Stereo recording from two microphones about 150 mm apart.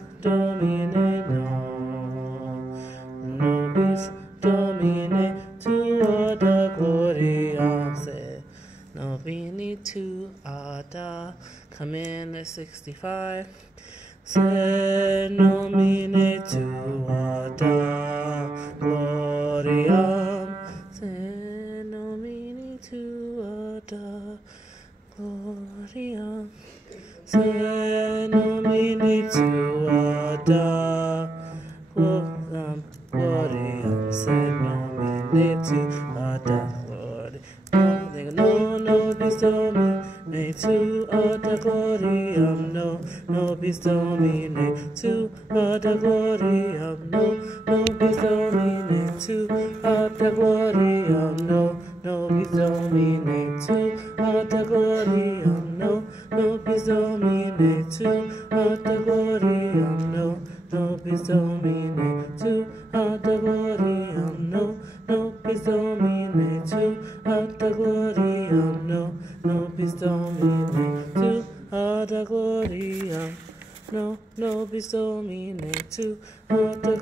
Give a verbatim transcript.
Domine non nobis Domine tuoda gloria se nobini tuada. Come in at sixty-five. Se nomine tuada gloria, se nomine tuada gloria, se nomine tuada gloria, se nomine tuada gloria. No, no, bis Domine tuada gloria, no, no, bis Domine tuada gloria, no, no, bis Domine tuada gloria, no, no, bis Domine tuada gloria, no, no, bis Domine tuada gloria, no, no, bis Domine tuada gloria, no, no, bis Domine tuada gloria, no, no, bis Domine tuada gloria, no, no, bis Domine tuada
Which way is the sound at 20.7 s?
20° left (ahead or behind).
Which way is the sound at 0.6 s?
10° right (ahead or behind).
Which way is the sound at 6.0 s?
10° right (ahead or behind).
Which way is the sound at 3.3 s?
10° right (ahead or behind).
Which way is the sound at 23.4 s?
20° left (ahead or behind).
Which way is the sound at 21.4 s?
25° left (ahead or behind).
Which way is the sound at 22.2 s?
10° right (ahead or behind).